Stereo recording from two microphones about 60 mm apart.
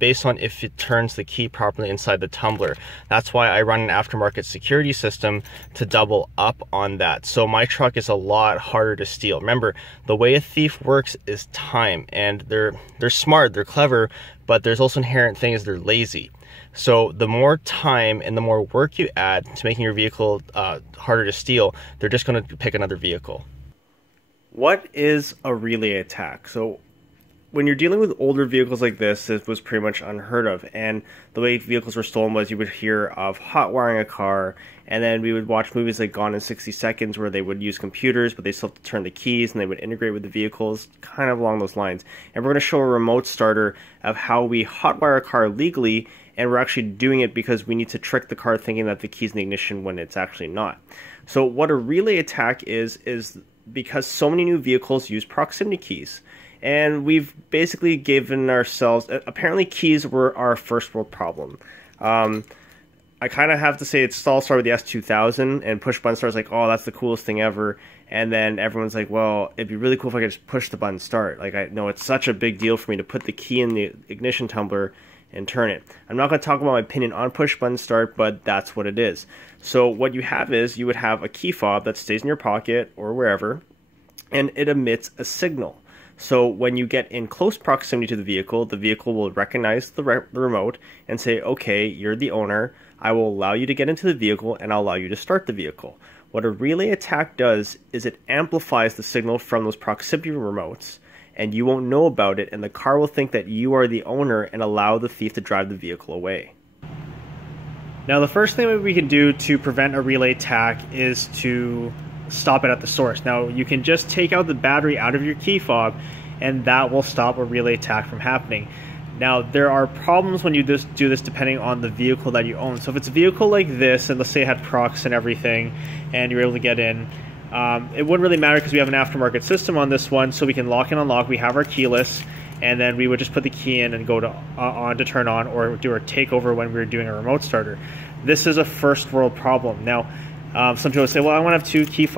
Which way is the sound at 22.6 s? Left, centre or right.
Right.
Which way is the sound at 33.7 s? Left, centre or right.
Right.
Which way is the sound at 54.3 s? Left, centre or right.
Right.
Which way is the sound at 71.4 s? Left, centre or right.
Right.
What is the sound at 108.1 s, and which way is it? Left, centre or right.
Speech, right.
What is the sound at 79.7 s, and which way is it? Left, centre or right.
Speech, right.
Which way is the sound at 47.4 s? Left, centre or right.
Right.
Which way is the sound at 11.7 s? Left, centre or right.
Right.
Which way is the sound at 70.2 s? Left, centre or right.
Right.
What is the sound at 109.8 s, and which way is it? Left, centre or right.
Speech, right.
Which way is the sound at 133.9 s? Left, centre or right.
Centre.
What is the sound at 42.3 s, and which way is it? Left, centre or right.
Speech, right.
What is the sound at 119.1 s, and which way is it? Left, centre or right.
Speech, right.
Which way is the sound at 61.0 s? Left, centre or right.
Right.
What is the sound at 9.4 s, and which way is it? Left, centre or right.
Speech, right.